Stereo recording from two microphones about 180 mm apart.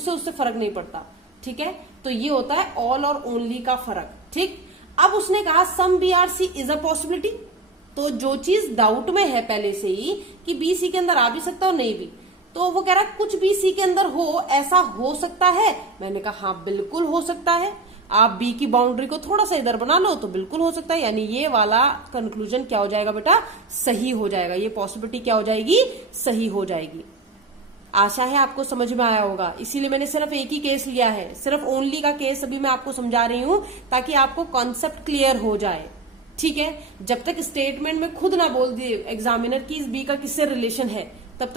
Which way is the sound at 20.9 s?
35° right (ahead or behind).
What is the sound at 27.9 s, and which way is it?
A woman's voice, 35° right (ahead or behind).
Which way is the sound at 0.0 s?
35° right (ahead or behind).